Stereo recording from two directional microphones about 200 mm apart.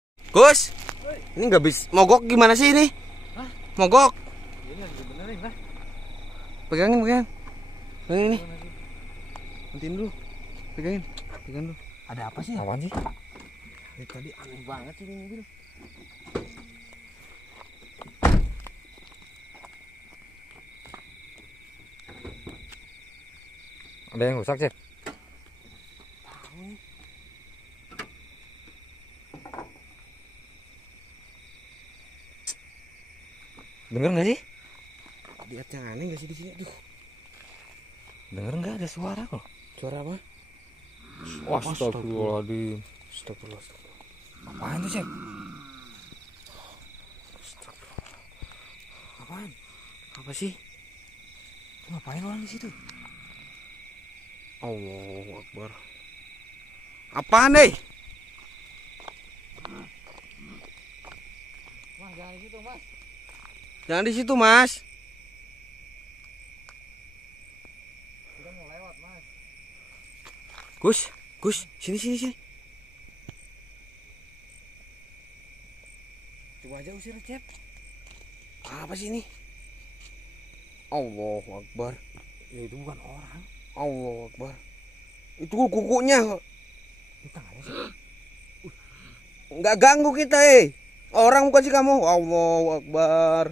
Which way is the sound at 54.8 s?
Centre (ahead or behind).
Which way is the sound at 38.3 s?
Centre (ahead or behind).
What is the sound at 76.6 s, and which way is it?
Speech, 45° right (ahead or behind).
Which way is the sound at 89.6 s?
15° left (ahead or behind).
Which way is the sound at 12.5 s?
30° left (ahead or behind).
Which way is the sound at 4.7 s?
25° left (ahead or behind).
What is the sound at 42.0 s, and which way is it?
Speech, 5° left (ahead or behind).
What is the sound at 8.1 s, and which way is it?
Speech, 25° right (ahead or behind).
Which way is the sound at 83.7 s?
Centre (ahead or behind).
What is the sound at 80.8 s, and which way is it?
Cricket, 10° left (ahead or behind).